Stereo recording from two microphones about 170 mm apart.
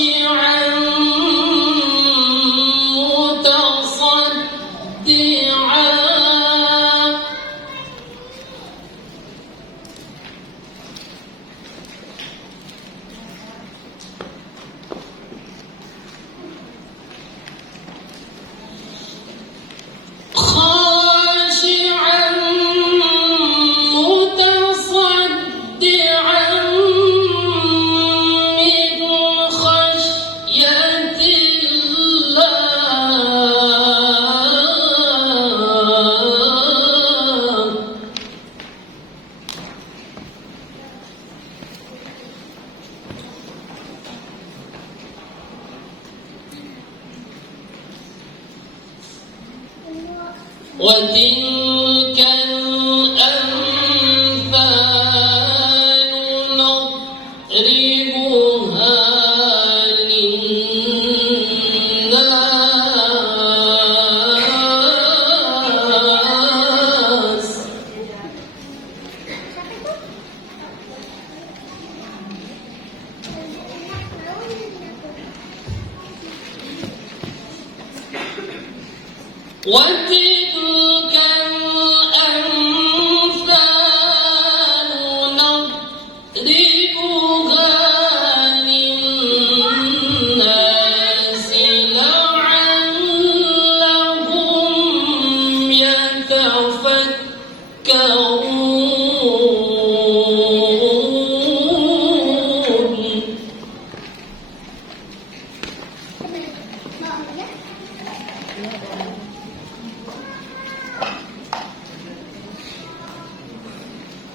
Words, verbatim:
وتلك الأمثال نضربها للناس وتلك الأمثال نضربها للناس لعلهم يتفكرون.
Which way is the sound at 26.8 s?
35° left (ahead or behind).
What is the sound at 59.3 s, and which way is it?
Chant, 35° left (ahead or behind).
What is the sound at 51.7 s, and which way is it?
Mantra, 35° left (ahead or behind).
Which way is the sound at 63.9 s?
35° left (ahead or behind).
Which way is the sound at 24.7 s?
35° left (ahead or behind).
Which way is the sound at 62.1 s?
35° left (ahead or behind).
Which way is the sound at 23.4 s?
35° left (ahead or behind).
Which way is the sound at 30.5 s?
35° left (ahead or behind).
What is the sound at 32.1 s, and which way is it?
Music, 35° left (ahead or behind).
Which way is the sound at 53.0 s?
35° left (ahead or behind).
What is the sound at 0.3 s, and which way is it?
Music, 35° left (ahead or behind).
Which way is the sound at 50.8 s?
35° left (ahead or behind).